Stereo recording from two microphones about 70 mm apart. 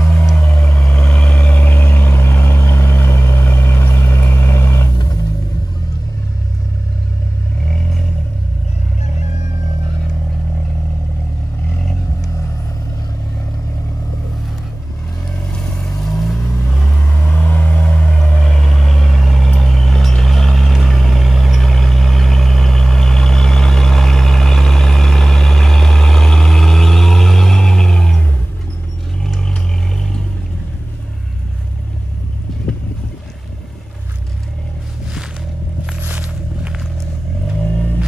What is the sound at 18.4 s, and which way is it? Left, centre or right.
Vehicle, centre.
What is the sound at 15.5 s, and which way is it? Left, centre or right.
Vehicle, centre.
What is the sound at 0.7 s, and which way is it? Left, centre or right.
Vehicle, centre.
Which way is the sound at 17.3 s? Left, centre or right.
Left.